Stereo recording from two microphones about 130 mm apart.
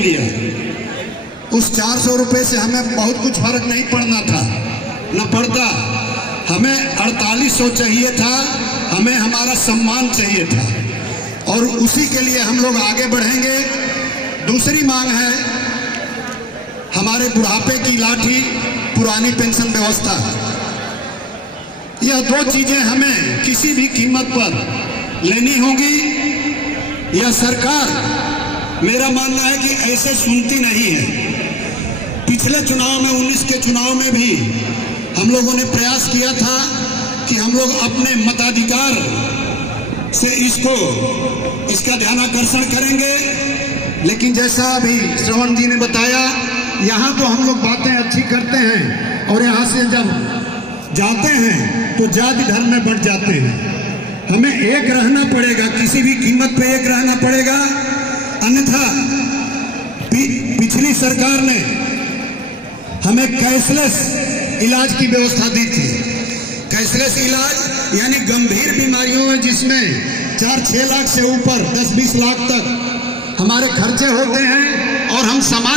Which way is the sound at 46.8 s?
10° right (ahead or behind).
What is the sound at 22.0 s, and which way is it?
A man's voice, 35° left (ahead or behind).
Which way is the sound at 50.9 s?
65° right (ahead or behind).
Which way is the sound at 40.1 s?
55° left (ahead or behind).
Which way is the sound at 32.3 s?
60° left (ahead or behind).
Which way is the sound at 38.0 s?
45° left (ahead or behind).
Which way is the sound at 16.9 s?
35° left (ahead or behind).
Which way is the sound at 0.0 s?
50° left (ahead or behind).